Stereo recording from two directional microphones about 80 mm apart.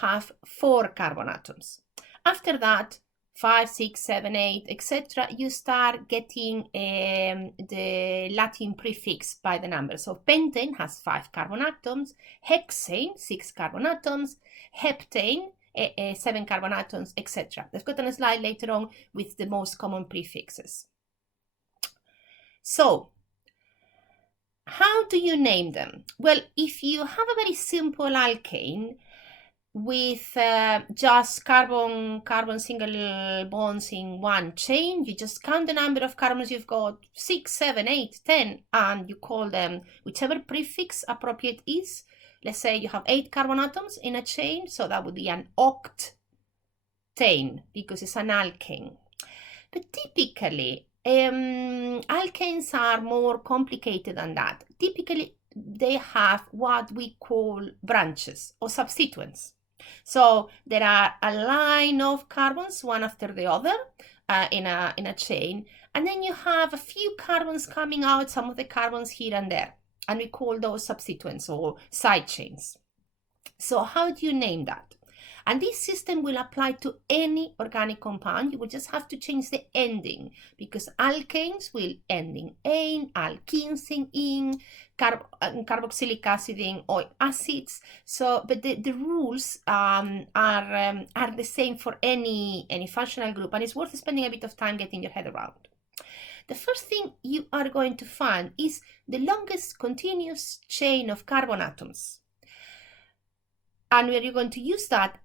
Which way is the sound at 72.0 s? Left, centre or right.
Right.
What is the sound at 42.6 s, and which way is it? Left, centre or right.
A woman's voice, right.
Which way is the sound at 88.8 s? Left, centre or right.
Right.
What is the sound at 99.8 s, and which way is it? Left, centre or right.
Speech, right.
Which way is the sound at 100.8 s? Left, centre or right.
Right.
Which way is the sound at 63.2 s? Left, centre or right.
Right.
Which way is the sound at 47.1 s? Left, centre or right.
Right.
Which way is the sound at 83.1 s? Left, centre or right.
Right.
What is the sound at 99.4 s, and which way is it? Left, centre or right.
A woman's voice, right.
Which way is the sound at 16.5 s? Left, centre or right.
Right.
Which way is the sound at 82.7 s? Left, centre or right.
Right.